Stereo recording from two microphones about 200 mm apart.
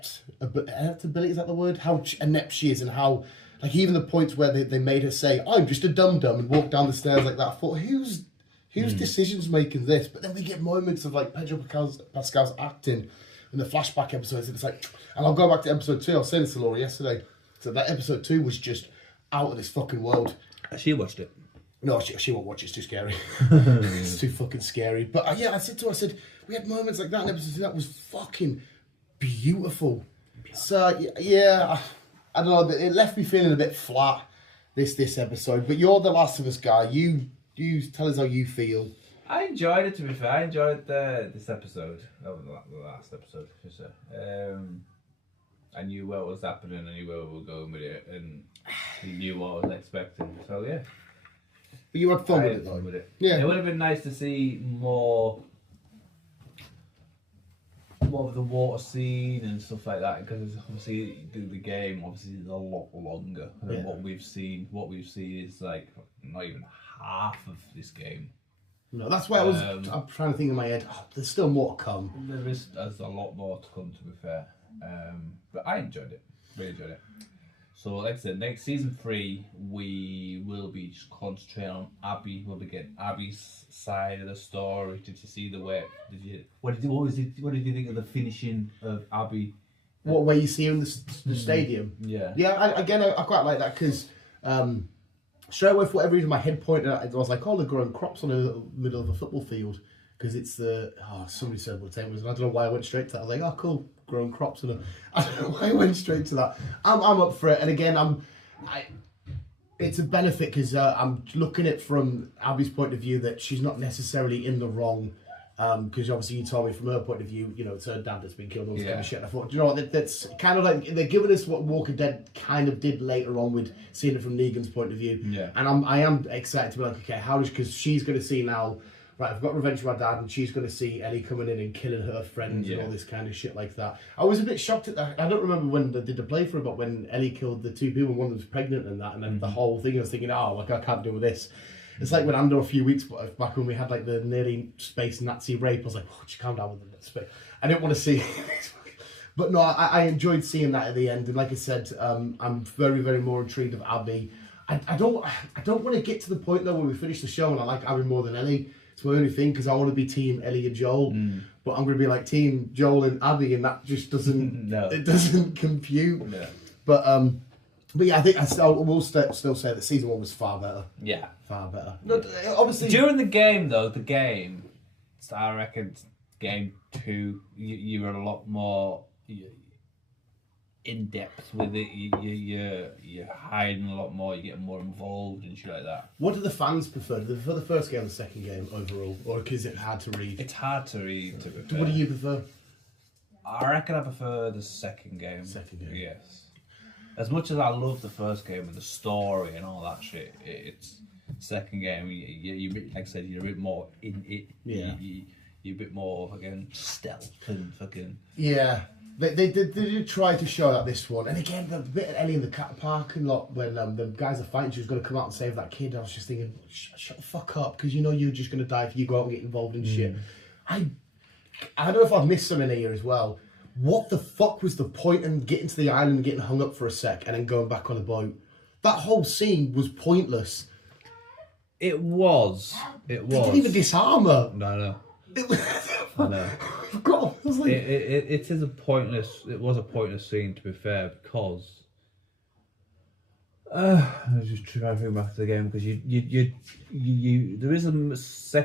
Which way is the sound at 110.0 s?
30° left (ahead or behind).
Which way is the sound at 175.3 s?
30° right (ahead or behind).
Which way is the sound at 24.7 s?
30° left (ahead or behind).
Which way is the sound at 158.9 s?
30° left (ahead or behind).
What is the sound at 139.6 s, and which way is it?
Speech, 30° left (ahead or behind).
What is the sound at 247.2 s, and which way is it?
Speech, 45° right (ahead or behind).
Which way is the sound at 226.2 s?
30° left (ahead or behind).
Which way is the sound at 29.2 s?
30° left (ahead or behind).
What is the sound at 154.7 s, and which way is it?
Speech, 30° left (ahead or behind).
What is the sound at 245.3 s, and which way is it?
Speech, 45° right (ahead or behind).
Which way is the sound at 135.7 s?
30° left (ahead or behind).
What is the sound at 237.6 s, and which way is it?
Speech, 40° right (ahead or behind).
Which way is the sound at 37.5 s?
35° left (ahead or behind).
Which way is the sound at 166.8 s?
35° left (ahead or behind).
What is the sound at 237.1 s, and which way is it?
Speech, 35° left (ahead or behind).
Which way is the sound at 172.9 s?
30° right (ahead or behind).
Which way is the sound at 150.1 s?
30° left (ahead or behind).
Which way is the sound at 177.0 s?
35° right (ahead or behind).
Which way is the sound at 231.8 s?
45° right (ahead or behind).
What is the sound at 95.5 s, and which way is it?
Speech, 30° left (ahead or behind).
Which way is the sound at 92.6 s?
30° left (ahead or behind).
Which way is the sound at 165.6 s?
30° left (ahead or behind).